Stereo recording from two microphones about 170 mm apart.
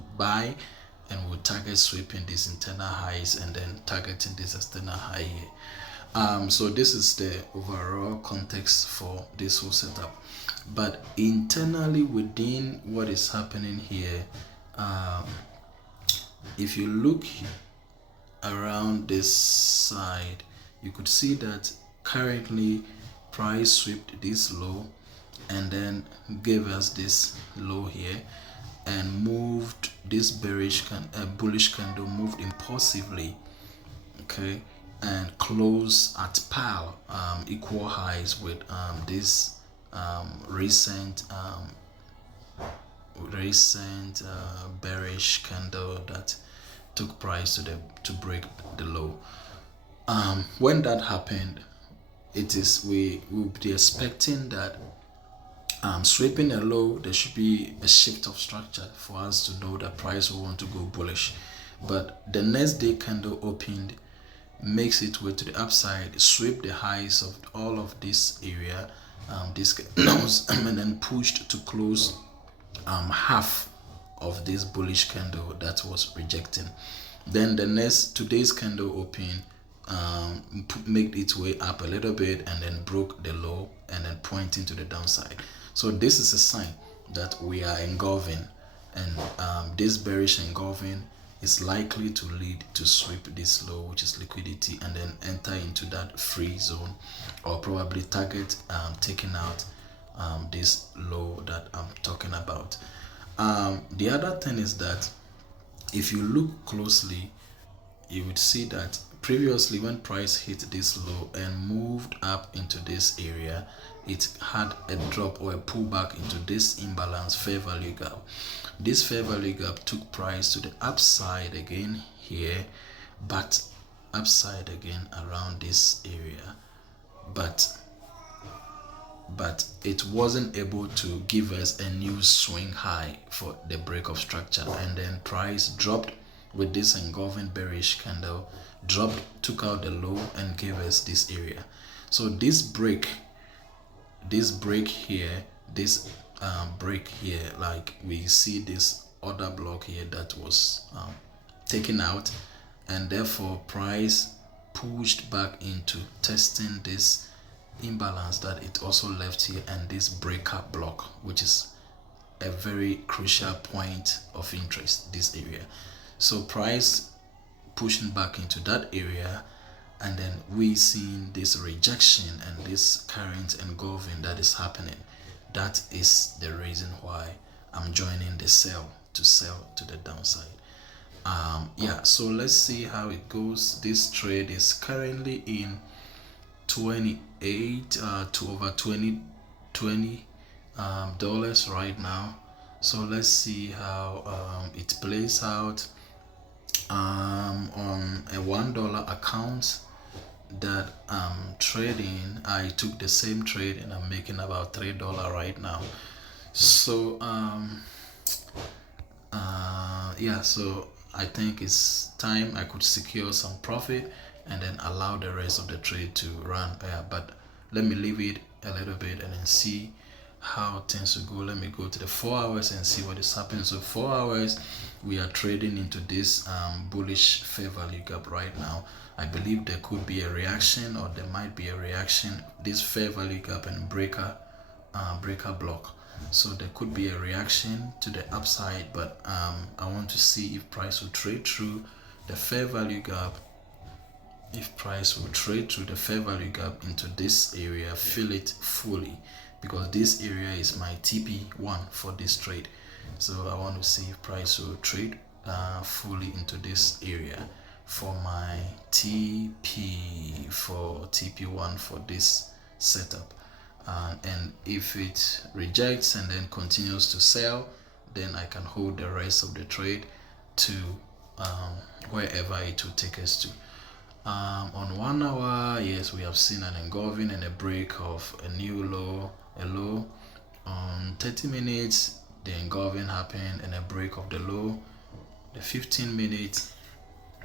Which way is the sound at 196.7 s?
15° right (ahead or behind).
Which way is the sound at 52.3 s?
10° right (ahead or behind).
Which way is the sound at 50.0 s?
5° right (ahead or behind).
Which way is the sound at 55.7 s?
10° right (ahead or behind).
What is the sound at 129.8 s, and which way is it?
Speech, centre (ahead or behind).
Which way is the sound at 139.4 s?
10° right (ahead or behind).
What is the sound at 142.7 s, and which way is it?
Speech, 10° right (ahead or behind).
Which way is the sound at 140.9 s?
15° left (ahead or behind).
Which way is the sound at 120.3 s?
5° right (ahead or behind).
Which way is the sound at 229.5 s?
10° right (ahead or behind).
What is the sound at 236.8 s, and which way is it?
Speech, 10° right (ahead or behind).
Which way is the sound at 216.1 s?
5° right (ahead or behind).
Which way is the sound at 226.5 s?
10° right (ahead or behind).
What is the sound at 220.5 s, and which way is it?
Speech, 5° left (ahead or behind).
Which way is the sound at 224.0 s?
15° right (ahead or behind).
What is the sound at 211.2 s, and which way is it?
Speech, centre (ahead or behind).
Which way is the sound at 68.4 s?
5° right (ahead or behind).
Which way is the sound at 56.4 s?
10° right (ahead or behind).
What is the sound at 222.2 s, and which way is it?
Speech, 10° right (ahead or behind).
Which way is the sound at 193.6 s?
Centre (ahead or behind).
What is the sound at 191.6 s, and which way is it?
Speech, 5° right (ahead or behind).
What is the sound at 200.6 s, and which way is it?
Speech, 10° right (ahead or behind).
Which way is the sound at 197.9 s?
5° right (ahead or behind).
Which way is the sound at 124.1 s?
5° right (ahead or behind).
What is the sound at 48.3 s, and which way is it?
Speech, 10° right (ahead or behind).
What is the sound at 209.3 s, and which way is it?
Speech, 15° right (ahead or behind).